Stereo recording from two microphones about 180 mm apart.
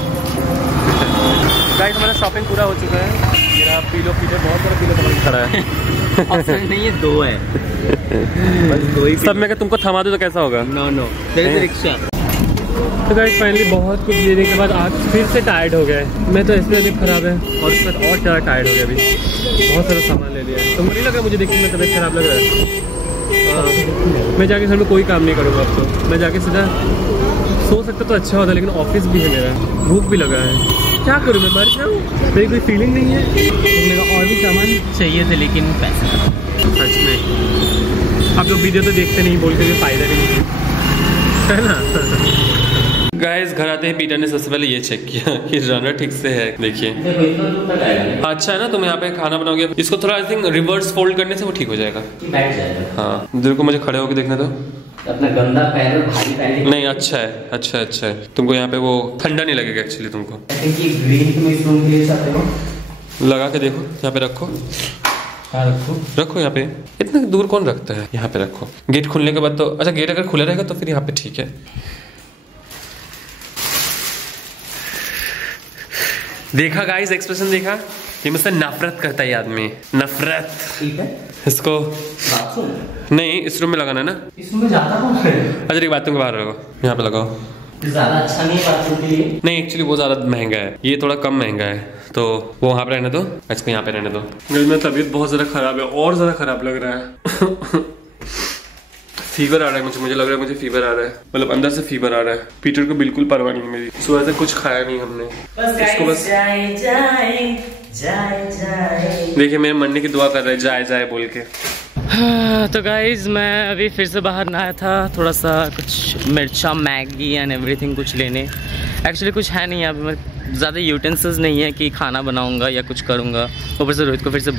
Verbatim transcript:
Guys हमारा shopping पूरा हो चुका है। मेरा पीलो पीछे बहुत बड़ा पीलो पकड़ के खड़ा है। नहीं ये दो है बस दो ही। सब में अगर तुमको थमा दो तो कैसा होगा? No no rickshaw. तो गाइस फाइनली बहुत कुछ लेने के बाद आज फिर से टायर्ड हो गए। मैं तो ऐसे अभी खराब है और उसके बाद और ज़्यादा टायर्ड हो गया। अभी बहुत सारा सामान ले लिया है तो नहीं लग रहा मुझे देखने में तबीयत खराब लग रहा है। मैं जाके घर में कोई काम नहीं करूँगा अब तो। मैं जाके सीधा सो सकता तो अच्छा होता, लेकिन ऑफिस भी है मेरा, भूख भी लगा है, क्या करूँ मैं मर जाऊँ, मेरी कोई फीलिंग नहीं है। तो मेरा और भी सामान चाहिए थे लेकिन पैसा सच में आप लोग वीडियो तो देखते नहीं, बोलते हुए फ़ायदा भी नहीं है ना। गाइस घर आते हैं पीटर ने सबसे पहले ये चेक किया कि रनर ठीक से है। देखिए अच्छा है ना, तुम यहाँ पे खाना बनाओगे, इसको थोड़ा आई थिंक रिवर्स फोल्ड करने से वो ठीक हो जाएगा, बैठ जाएगा। हाँ दिल को मुझे खड़े होकर देखने दो। अपना गंदा पैर और भारी पैर नहीं, अच्छा है अच्छा है अच्छा है। तुमको यहाँ पे वो ठंडा नहीं लगेगा एक्चुअली तुमको। ग्रीन तुम इस रूम के लिए चाहते हो? लगा के देखो, यहाँ पे रखो। हाँ रखो रखो यहाँ पे, इतना दूर कौन रखता है, यहाँ पे रखो। गेट खुलने के बाद तो अच्छा, गेट अगर खुला रहेगा तो फिर यहाँ पे ठीक है। देखा गाइस एक्सप्रेशन देखा, ये मुझसे नफरत करता है आदमी, नफरत। ठीक है इसको नहीं इस रूम में लगाना है ना, इस रूम में ज्यादा कौन है? अच्छा एक बात, तुम बाहर रहो, यहाँ पे लगाओ। ज्यादा अच्छा नहीं है बाथरूम के लिए? नहीं एक्चुअली वो ज्यादा महंगा है, ये थोड़ा कम महंगा है, तो वो वहाँ पे रहने दो, इसको यहाँ पे रहने दो। मेरी तबीयत बहुत ज्यादा खराब है और ज्यादा खराब लग रहा है। फीवर आ रहा है मुझे, मुझे लग रहा है मुझे फीवर आ रहा है, मतलब अंदर से फीवर आ रहा है। पीटर को बिल्कुल परवाह नहीं है मेरी, सुबह से कुछ खाया नहीं हमने, इसको बस जाए जाए जाए जाए। देखिए मेरे मरने की दुआ कर रहे हैं जाए जाए बोल के। तो गाइज मैं अभी फिर से बाहर नहाया था, थोड़ा सा कुछ मिर्चा मैगी एंड एवरीथिंग कुछ लेने। एक्चुअली कुछ है नहीं, अभी मैं ज़्यादा यूटेंसिल्स नहीं है कि खाना बनाऊंगा या कुछ करूंगा। ऊपर से रोहित को फिर से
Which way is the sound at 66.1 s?
5° left (ahead or behind).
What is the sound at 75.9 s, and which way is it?
A man's voice, centre (ahead or behind).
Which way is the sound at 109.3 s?
Centre (ahead or behind).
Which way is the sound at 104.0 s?
5° left (ahead or behind).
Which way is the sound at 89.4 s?
5° left (ahead or behind).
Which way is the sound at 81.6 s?
5° left (ahead or behind).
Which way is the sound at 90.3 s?
Centre (ahead or behind).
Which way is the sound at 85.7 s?
25° left (ahead or behind).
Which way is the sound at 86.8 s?
Centre (ahead or behind).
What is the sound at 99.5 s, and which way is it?
A man's voice, centre (ahead or behind).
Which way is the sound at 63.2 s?
5° right (ahead or behind).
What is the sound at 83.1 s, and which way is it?
Speech, 10° left (ahead or behind).